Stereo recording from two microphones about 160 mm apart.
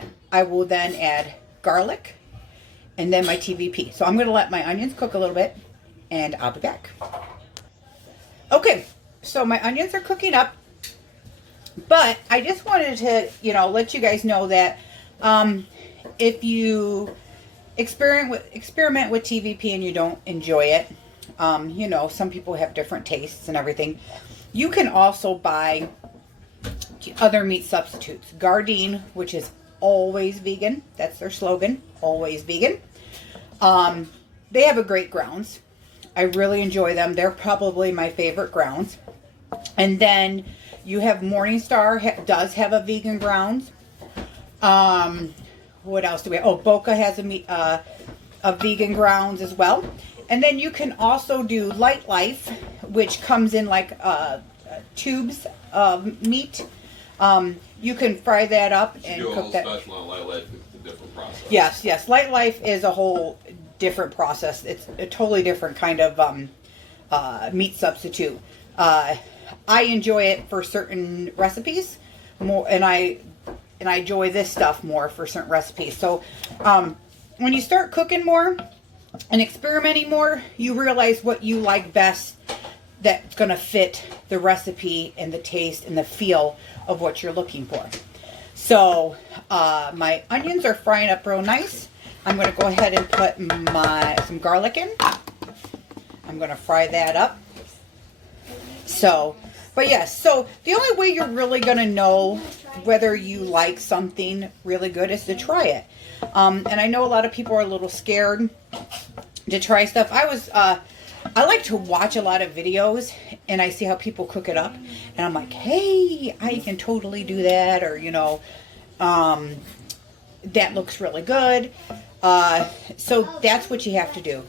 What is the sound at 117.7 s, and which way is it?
Speech, 25° right (ahead or behind).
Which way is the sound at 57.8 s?
25° right (ahead or behind).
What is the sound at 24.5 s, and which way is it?
Speech, 25° right (ahead or behind).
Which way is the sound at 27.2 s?
25° right (ahead or behind).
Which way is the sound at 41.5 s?
25° right (ahead or behind).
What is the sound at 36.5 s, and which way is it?
Speech, 25° right (ahead or behind).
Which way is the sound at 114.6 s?
25° right (ahead or behind).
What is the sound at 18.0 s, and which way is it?
A woman's voice, 25° right (ahead or behind).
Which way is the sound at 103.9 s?
20° right (ahead or behind).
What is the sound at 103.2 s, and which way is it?
Speech, 20° right (ahead or behind).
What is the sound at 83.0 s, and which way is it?
Speech, 20° right (ahead or behind).